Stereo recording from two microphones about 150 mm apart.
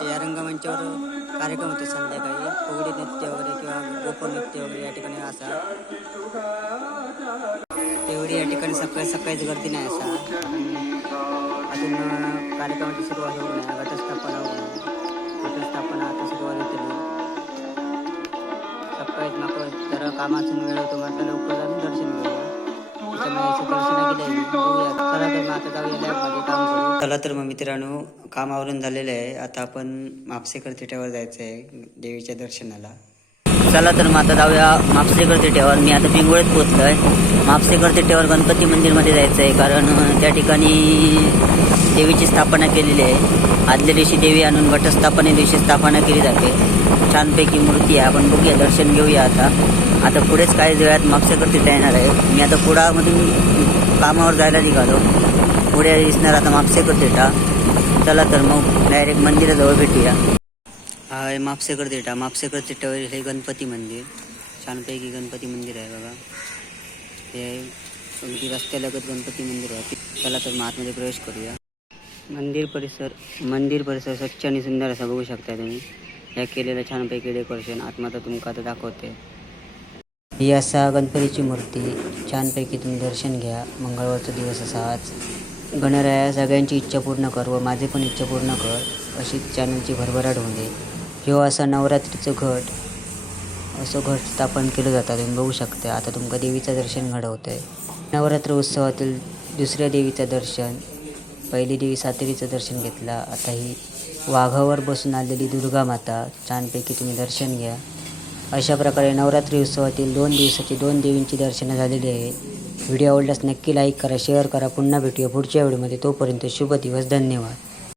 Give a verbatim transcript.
या रंगमंचावर कार्यक्रम होते संध्याकाळी, फुगडी नृत्य वगैरे किंवा गोपनृत्य वगैरे या ठिकाणी असा तेवढी या ठिकाणी सकाळी सकाळीच गर्दी नाही असा. अजून कार्यक्रमाची सुरुवात होऊ नये, घटस्थापना होऊ नये. घटस्थापना आता सुरुवात होते सकाळीच नको जरा कामातून वेळ होतो म्हटलं लवकर जाऊन दर्शन घेऊया. दर्शन गेले बघूया. चला तर मग आता जाऊया लॅबमध्ये काम करू. चला तर मग मित्रांनो, कामावरून झालेलं आहे. आता आपण मापसेकर थिट्यावर जायचं आहे देवीच्या दर्शनाला. चला तर मग आता जाऊया मापसेकर थिट्यावर. मी आता पिंगुळेत पोहोचलो आहे. मापसेकर थिट्यावर गणपती मंदिरमध्ये जायचं आहे, कारण त्या ठिकाणी देवीची स्थापना केलेली आहे. आदल्या दिवशी देवी आणून घटस्थापने दिवशी स्थापना केली जाते. छानपैकी मूर्ती आहे. आपण बघूया, दर्शन घेऊया. आता आता पुढेच काही वेळात मापसेकर थिटा येणार आहे. मी आता कुडामधून कामावर जायला निघालो. पुढे दिसणार आता मापसेकर थिटा. चला तर मग डायरेक्ट मंदिराजवळ भेटूया. हा आहे मापसेकर थिटा. मापसेकर थिट्यावरील हे गणपती मंदिर, छानपैकी गणपती मंदिर आहे बघा. हे अगदी रस्त्यालगत गणपती मंदिर आहे. चला तर मग आतमध्ये प्रवेश करूया. मंदिर परिसर मंदिर परिसर स्वच्छ आणि सुंदर असा बघू शकता तुम्ही. या केलेलं छानपैकी डेकोरेशन आतमध्ये तुमका आता दाखवते. ही असा गणपतीची मूर्ती छानपैकी तुम्ही दर्शन घ्या. मंगळवारचा दिवस असा आज. गणराया सगळ्यांची इच्छा पूर्ण कर व माझे पण इच्छा पूर्ण कर, अशी चॅनलची भरभराट होऊ दे. ह्यो असा नवरात्रीचं घट असं घट स्थापन केलं जातं. तुम्ही बघू शकता. आता तुमका देवीचं दर्शन घडवतं आहे. नवरात्र उत्सवातील दुसऱ्या देवीचं दर्शन. पहिली देवी सातेरीचं दर्शन घेतला. आता ही वाघावर बसून आलेली दुर्गा माता छानपैकी तुम्ही दर्शन घ्या. अशा प्रकारे नवरात्री उत्सवातील दोन दिवसाची दोन देवींची दर्शनं झालेली आहेत. व्हिडिओ आवडल्यास नक्की लाईक करा, शेअर करा. पुन्हा भेटूया पुढच्या व्हिडिओमध्ये. तोपर्यंत शुभ दिवस. धन्यवाद.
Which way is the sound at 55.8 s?
15° right (ahead or behind).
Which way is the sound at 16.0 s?
10° right (ahead or behind).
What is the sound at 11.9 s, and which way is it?
Music, 10° right (ahead or behind).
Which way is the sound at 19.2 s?
10° right (ahead or behind).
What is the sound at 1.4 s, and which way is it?
A man's voice, 30° right (ahead or behind).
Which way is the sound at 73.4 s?
10° left (ahead or behind).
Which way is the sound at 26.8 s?
Centre (ahead or behind).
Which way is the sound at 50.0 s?
10° right (ahead or behind).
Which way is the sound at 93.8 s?
Centre (ahead or behind).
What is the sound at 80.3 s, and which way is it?
Speech, centre (ahead or behind).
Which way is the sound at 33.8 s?
10° right (ahead or behind).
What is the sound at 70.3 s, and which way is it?
A man's voice, 5° right (ahead or behind).